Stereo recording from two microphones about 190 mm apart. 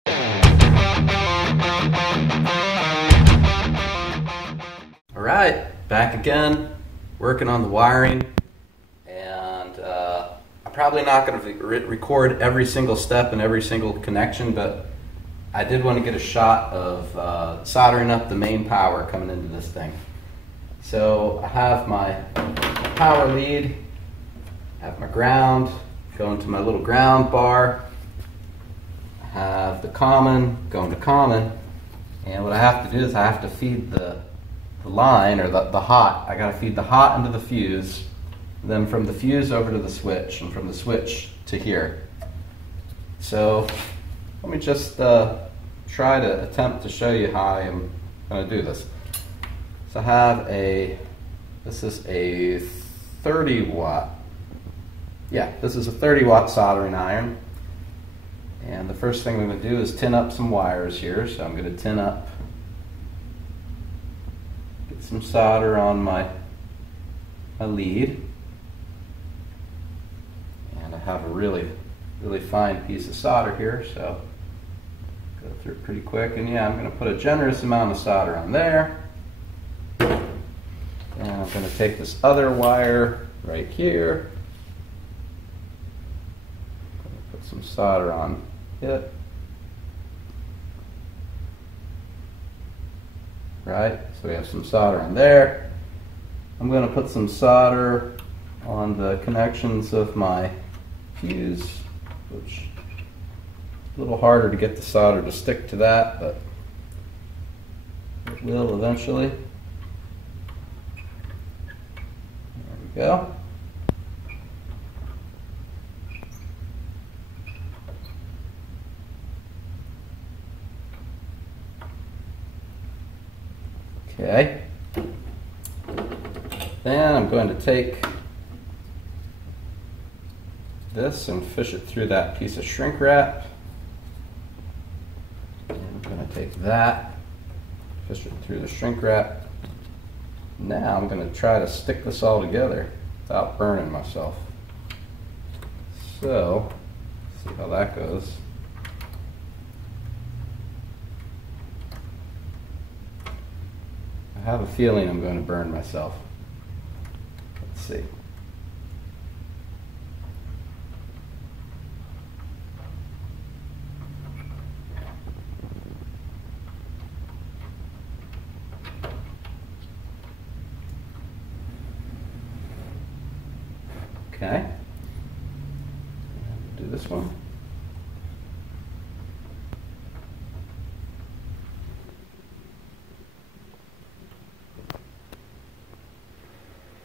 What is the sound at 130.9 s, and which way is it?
Speech, 30° left (ahead or behind).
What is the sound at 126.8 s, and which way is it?
Speech, 25° left (ahead or behind).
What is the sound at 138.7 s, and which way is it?
Speech, 30° left (ahead or behind).